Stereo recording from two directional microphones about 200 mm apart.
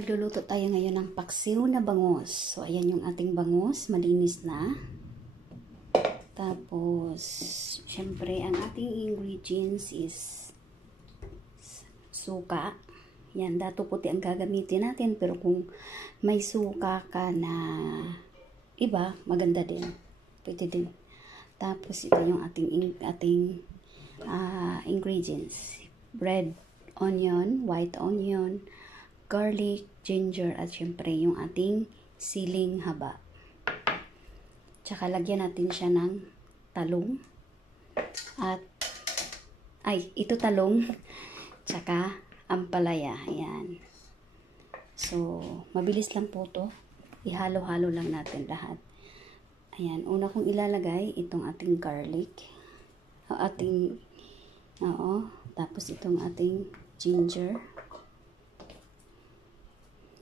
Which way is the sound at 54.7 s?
30° right (ahead or behind).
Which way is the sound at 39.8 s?
10° right (ahead or behind).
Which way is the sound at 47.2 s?
15° right (ahead or behind).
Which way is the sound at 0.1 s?
15° right (ahead or behind).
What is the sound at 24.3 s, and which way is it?
A woman's voice, 10° right (ahead or behind).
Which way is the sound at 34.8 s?
10° right (ahead or behind).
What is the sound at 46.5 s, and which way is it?
Speech, 40° right (ahead or behind).